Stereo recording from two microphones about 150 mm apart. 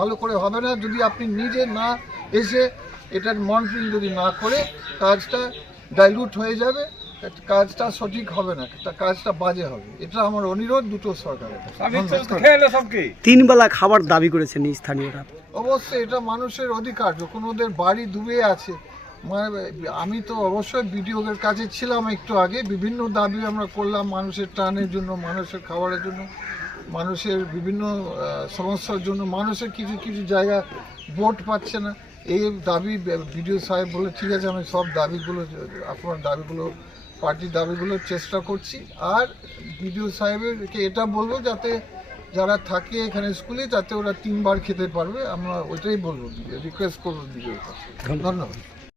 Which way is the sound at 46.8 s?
5° right (ahead or behind).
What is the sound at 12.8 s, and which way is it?
Speech, 10° right (ahead or behind).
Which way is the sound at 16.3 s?
5° right (ahead or behind).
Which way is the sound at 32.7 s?
Centre (ahead or behind).